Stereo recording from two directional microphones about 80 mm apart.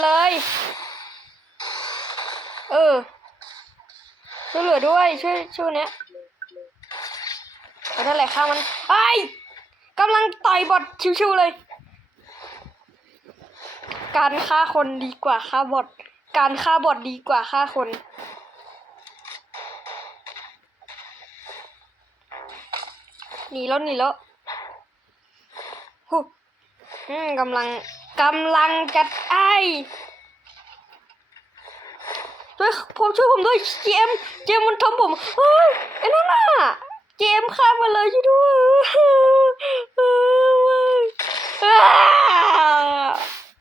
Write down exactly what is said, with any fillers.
เลยเออช่วยเหลือด้วยช่วยช่วยเนี้ยเอาได้แหละข้ามันไอ้กำลังต่อยบอทชิวๆเลยการฆ่าคนดีกว่าฆ่าบอทการฆ่าบอทดีกว่าฆ่าคนหนีแล้วหนีแล้วฮู้อืมกำลังกำลังจัดไอ้ช่วยผมช่วยผมด้วยเจมเจมมันทำผมเฮ้ยไอ้นั่นน่ะเจมฆ่ามาเลยช่วยด้วย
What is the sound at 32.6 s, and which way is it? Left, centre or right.
A woman's voice, centre.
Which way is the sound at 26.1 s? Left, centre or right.
Centre.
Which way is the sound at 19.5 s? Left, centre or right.
Left.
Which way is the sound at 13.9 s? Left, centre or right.
Centre.